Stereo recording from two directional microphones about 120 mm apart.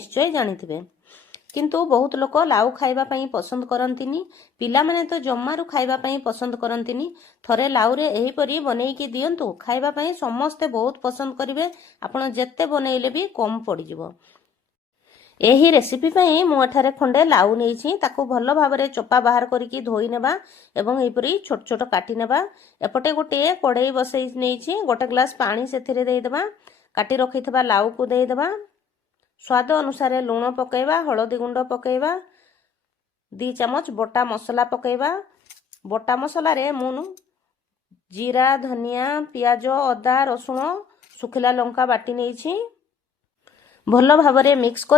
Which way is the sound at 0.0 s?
20° left (ahead or behind).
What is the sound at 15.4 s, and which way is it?
A woman's voice, 25° left (ahead or behind).